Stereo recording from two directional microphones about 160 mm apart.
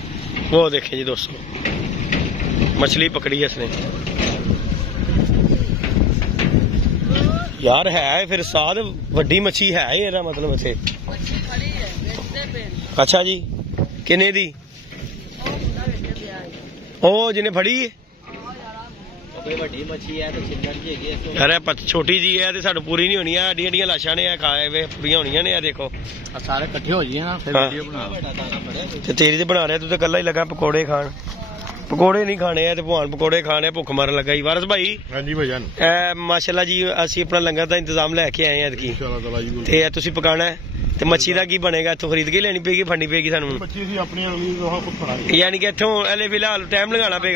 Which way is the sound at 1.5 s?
50° left (ahead or behind).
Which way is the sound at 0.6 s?
5° right (ahead or behind).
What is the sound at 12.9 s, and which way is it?
Speech, 40° right (ahead or behind).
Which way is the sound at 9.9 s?
55° right (ahead or behind).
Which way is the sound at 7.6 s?
30° right (ahead or behind).